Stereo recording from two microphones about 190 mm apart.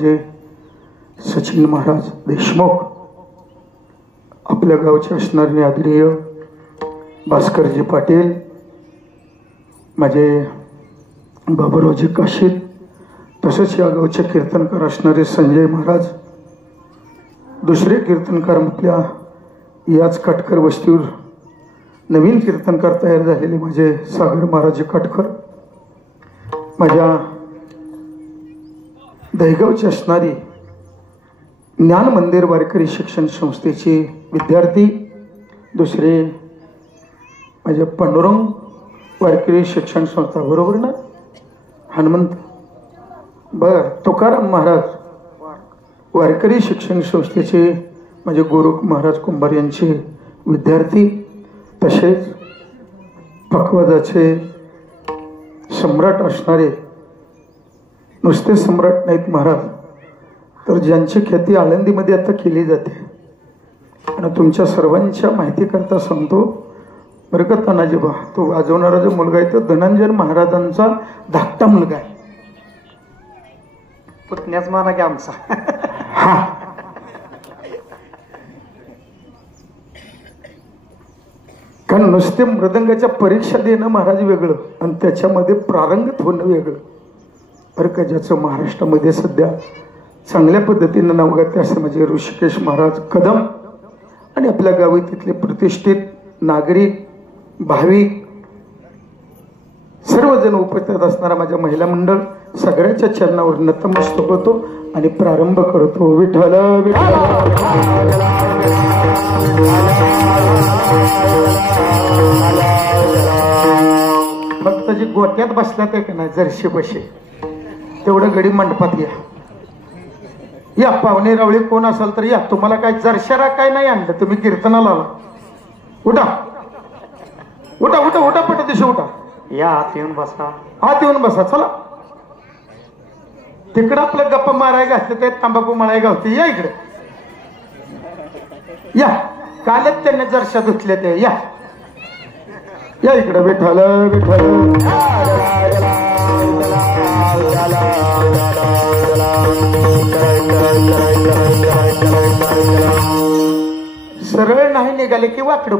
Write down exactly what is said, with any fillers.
सचिन महाराज देशमुख, आपल्या गावचे असणारे आदरणीय भास्करजी पाटील, माझे बाबूरावजी काशीद, तसेच या गावचे कीर्तनकार असणारे संजय महाराज, दुसरे कीर्तनकार आपल्या याच काटकर वस्तीवर नवीन कीर्तनकार तयार झालेले माझे सागर महाराज काटकर, माझ्या दहीगावची असणारी ज्ञान मंदिर वारकरी शिक्षण संस्थेचे विद्यार्थी, दुसरे माझ्या पांडुरंग वारकरी शिक्षण संस्था, बरोबर ना हनुमंत, बर तुकाराम महाराज वारकरी शिक्षण संस्थेचे माझे गोरख महाराज कुंभार यांचे विद्यार्थी, तसेच पखवादाचे सम्राट असणारे नुसते सम्राट नाहीत महाराज, तर ज्यांची ख्याती आळंदीमध्ये आता केली जाते, आणि तुमच्या सर्वांच्या माहितीकरता सांगतो बरं का तानाजीबा, तो वाजवणारा जो मुलगा आहे तो धनंजय महाराजांचा धाकटा मुलगा आहे, पुतण्याच माना की आमचा हा, कारण नुसते मृदंगाच्या परीक्षा देणं महाराज वेगळं आणि त्याच्यामध्ये प्रारंगत होणं वेगळं, बरं का. ज्याचं महाराष्ट्रामध्ये सध्या चांगल्या पद्धतीनं नावगाते असं म्हणजे ऋषिकेश महाराज कदम, आणि आपल्या गावी तिथले प्रतिष्ठित नागरिक भाविक सर्वजण उपस्थित असणारा माझ्या महिला मंडळ सगळ्यांच्या चरणावर नतमस्तक होतो आणि प्रारंभ करतो. विठ्ठल विठ्ठल फक्त जी गोट्यात बसला ते का नाही जरशी बसे तेवढं गडी मंडपात या या पाहुणे रावळी कोण असाल तर या, तुम्हाला काय जरशारा काय नाही आणलं, तुम्ही कीर्तनाला आला, उठा उठा उठा उठा पट दिशा उठा, या आत येऊन बसा, आत येऊन बसा, चला तिकडं आपलं गप्पा माराय घातले ते तंबाखू मळाय गावते, या इकडे या, कालच त्यांनी जरशा धुतले ते, या या इकडे. विठ्ठल विठ्ठल सरळ नाही निघाले की वाकडं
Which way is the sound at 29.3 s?
15° right (ahead or behind).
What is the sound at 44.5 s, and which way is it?
A man's voice, 15° right (ahead or behind).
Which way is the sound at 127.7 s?
15° right (ahead or behind).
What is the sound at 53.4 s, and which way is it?
A man's voice, 15° right (ahead or behind).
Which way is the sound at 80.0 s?
45° left (ahead or behind).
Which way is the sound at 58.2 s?
15° right (ahead or behind).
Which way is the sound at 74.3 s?
15° right (ahead or behind).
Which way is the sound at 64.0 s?
15° right (ahead or behind).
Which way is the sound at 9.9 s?
15° right (ahead or behind).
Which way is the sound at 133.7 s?
15° right (ahead or behind).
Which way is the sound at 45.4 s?
15° right (ahead or behind).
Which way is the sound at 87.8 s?
15° right (ahead or behind).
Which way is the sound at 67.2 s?
15° right (ahead or behind).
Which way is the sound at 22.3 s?
15° right (ahead or behind).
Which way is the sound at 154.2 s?
15° right (ahead or behind).